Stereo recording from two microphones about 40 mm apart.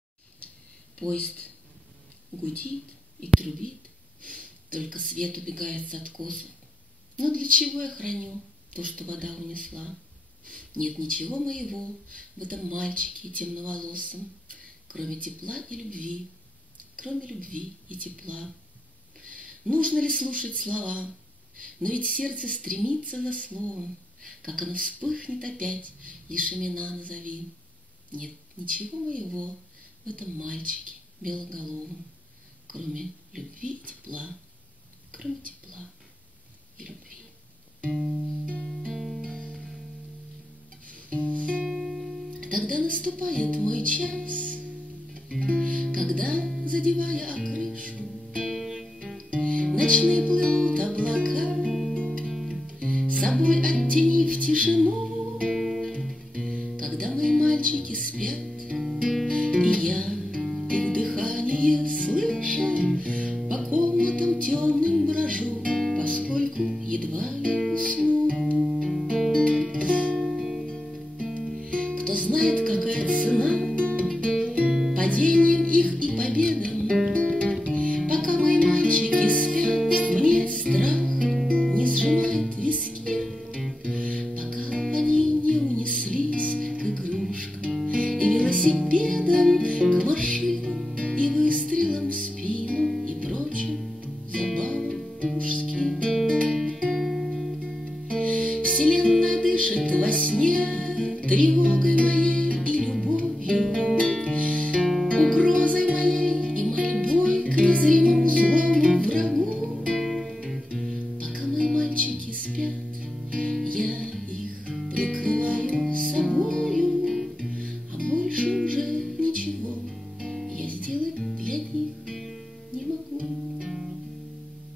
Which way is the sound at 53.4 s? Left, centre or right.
Left.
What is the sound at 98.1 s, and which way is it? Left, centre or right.
Music, left.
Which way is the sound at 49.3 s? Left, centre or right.
Left.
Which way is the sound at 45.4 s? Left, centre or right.
Left.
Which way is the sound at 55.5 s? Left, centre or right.
Centre.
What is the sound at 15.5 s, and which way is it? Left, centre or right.
Speech, left.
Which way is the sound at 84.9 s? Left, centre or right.
Left.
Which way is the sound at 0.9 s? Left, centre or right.
Centre.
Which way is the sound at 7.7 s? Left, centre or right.
Left.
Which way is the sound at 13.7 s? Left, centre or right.
Left.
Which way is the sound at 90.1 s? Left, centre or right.
Left.